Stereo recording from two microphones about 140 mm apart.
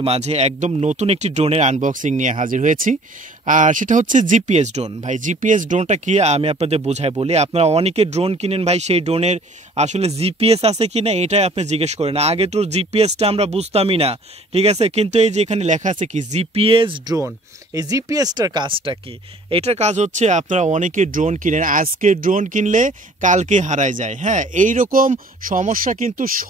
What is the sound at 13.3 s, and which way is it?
Speech, 50° right (ahead or behind).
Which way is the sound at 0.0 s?
50° right (ahead or behind).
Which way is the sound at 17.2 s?
25° right (ahead or behind).